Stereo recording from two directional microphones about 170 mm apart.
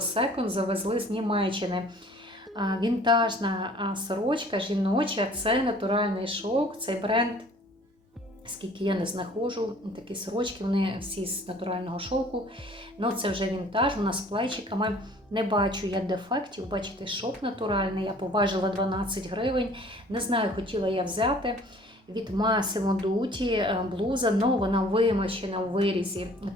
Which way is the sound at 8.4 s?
30° right (ahead or behind).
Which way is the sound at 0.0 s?
35° right (ahead or behind).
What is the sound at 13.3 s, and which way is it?
Speech, 30° right (ahead or behind).